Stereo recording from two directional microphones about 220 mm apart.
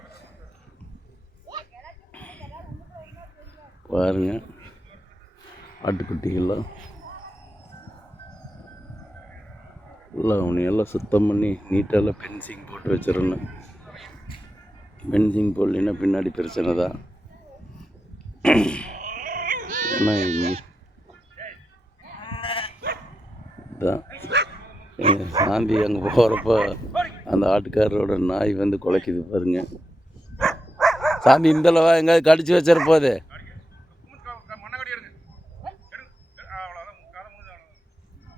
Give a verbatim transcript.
பாருங்க ஆட்டுக்குட்டிகள்லாம் எல்லாம் அவனையெல்லாம் சுத்தம் பண்ணி நீட்டாக ஃபென்சிங் போட்டு வச்சிடணும். ஃபென்சிங் போடலைன்னா பின்னாடி பிரச்சனை தான். ஏன்னா தான் சாந்தி அங்கே போகிறப்ப அந்த ஆட்டுக்காரரோட நாய் வந்து குலைக்குது பாருங்க. சாந்தி இந்தளவா எங்கேயாவது கடிச்சு வச்சிருப்போது.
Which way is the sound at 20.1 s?
30° right (ahead or behind).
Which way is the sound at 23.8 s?
10° left (ahead or behind).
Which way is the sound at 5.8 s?
15° left (ahead or behind).